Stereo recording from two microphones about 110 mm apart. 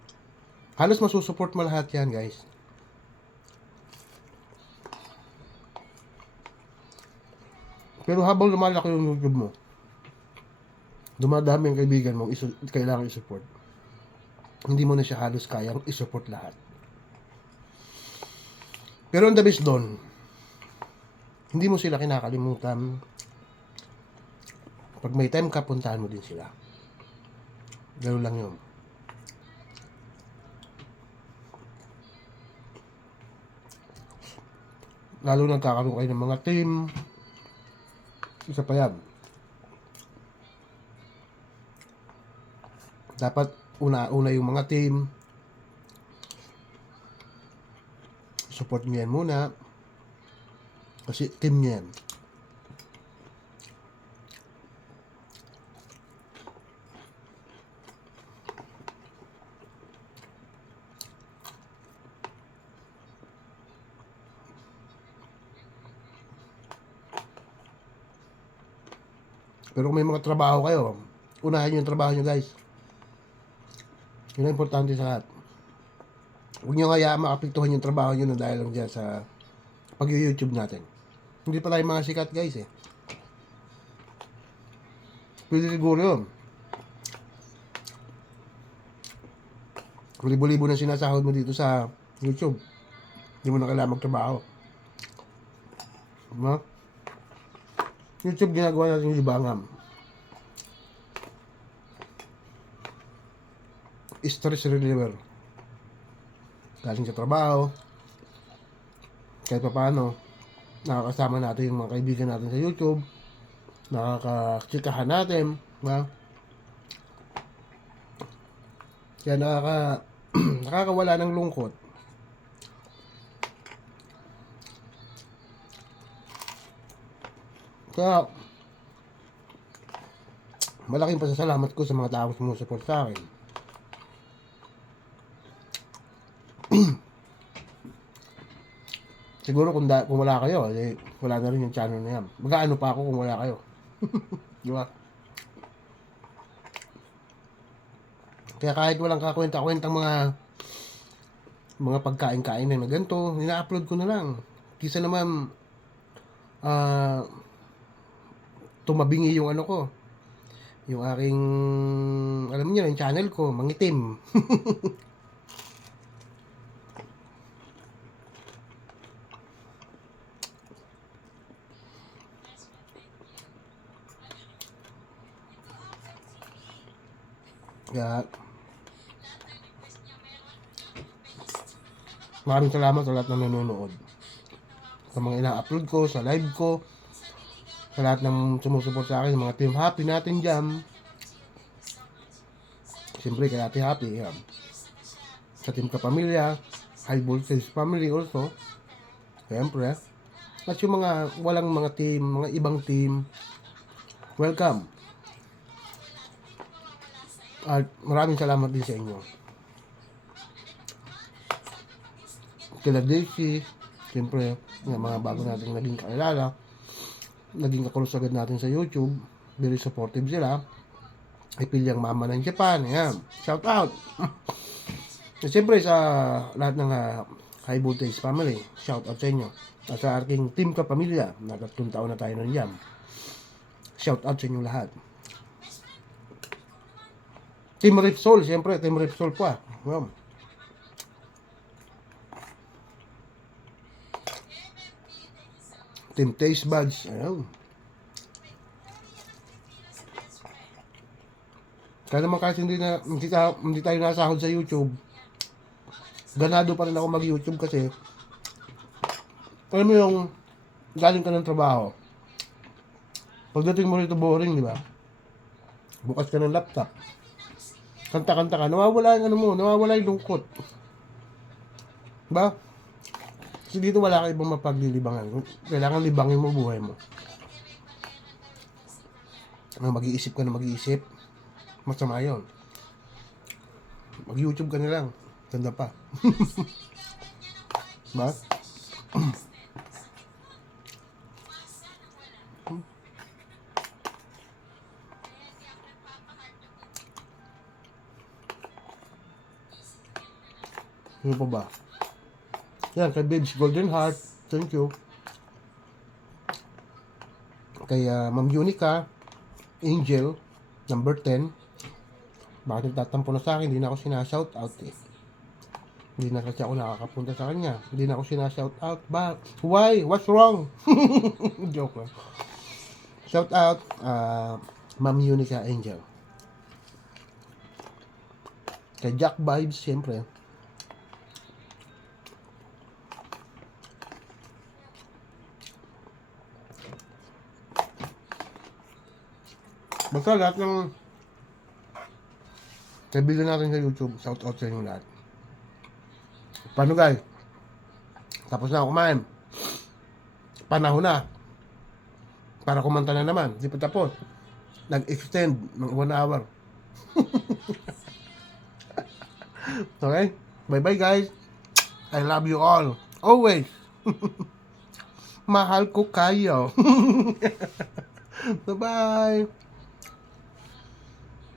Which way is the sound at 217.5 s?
15° left (ahead or behind).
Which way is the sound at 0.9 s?
10° left (ahead or behind).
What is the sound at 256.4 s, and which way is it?
A man's voice, 10° left (ahead or behind).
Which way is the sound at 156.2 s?
15° left (ahead or behind).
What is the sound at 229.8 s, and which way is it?
Speech, 15° left (ahead or behind).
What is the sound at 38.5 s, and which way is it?
Speech, 15° left (ahead or behind).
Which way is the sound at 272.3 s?
10° left (ahead or behind).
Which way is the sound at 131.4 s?
10° left (ahead or behind).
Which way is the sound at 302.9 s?
10° left (ahead or behind).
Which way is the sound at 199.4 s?
10° left (ahead or behind).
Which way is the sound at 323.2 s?
5° left (ahead or behind).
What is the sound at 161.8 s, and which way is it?
Humming, 40° left (ahead or behind).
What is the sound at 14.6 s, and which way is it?
A man's voice, 10° left (ahead or behind).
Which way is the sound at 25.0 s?
5° left (ahead or behind).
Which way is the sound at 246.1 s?
15° left (ahead or behind).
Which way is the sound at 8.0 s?
10° left (ahead or behind).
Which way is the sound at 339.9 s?
5° right (ahead or behind).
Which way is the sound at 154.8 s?
45° left (ahead or behind).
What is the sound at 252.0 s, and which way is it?
A man's voice, 10° left (ahead or behind).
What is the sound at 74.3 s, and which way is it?
Speech, 10° left (ahead or behind).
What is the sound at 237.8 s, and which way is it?
Speech, 15° left (ahead or behind).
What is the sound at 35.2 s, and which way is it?
Speech, 10° left (ahead or behind).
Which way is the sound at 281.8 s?
5° left (ahead or behind).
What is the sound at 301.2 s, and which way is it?
Speech, 10° left (ahead or behind).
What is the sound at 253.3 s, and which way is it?
Speech, 10° left (ahead or behind).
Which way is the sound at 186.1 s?
10° left (ahead or behind).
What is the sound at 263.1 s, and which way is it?
Speech, 10° left (ahead or behind).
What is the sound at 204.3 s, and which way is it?
Speech, 15° left (ahead or behind).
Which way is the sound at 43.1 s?
5° left (ahead or behind).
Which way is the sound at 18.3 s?
45° left (ahead or behind).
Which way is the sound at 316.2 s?
10° left (ahead or behind).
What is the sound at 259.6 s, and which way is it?
A man's voice, 10° left (ahead or behind).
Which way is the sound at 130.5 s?
5° left (ahead or behind).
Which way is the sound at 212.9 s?
15° left (ahead or behind).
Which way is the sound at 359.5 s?
5° left (ahead or behind).